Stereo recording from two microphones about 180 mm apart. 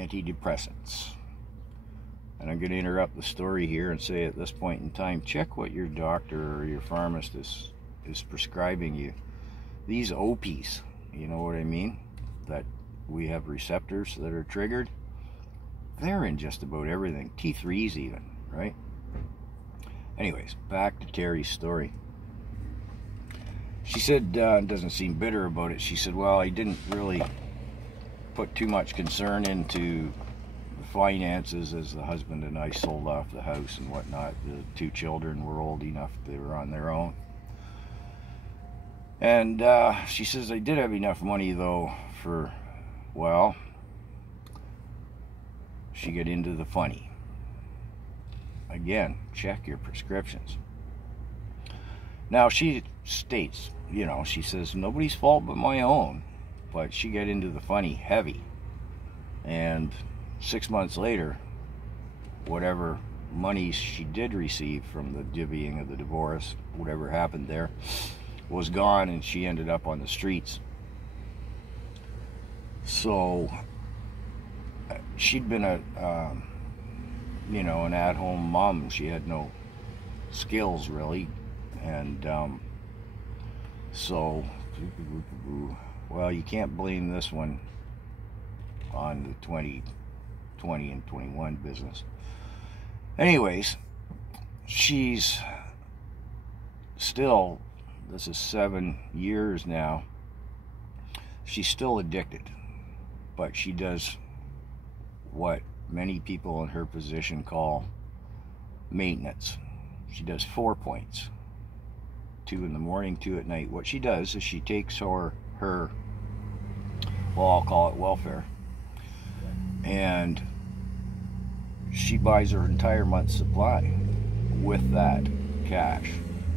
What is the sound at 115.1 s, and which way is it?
Speech, 30° left (ahead or behind).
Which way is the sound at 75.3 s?
5° left (ahead or behind).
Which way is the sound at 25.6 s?
10° left (ahead or behind).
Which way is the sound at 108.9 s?
5° left (ahead or behind).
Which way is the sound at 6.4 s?
15° left (ahead or behind).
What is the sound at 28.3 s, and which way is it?
Speech, 5° left (ahead or behind).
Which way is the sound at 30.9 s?
5° left (ahead or behind).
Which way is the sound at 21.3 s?
25° left (ahead or behind).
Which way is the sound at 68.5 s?
5° left (ahead or behind).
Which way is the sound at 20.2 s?
5° left (ahead or behind).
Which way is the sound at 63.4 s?
5° left (ahead or behind).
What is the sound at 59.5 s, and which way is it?
Speech, 5° left (ahead or behind).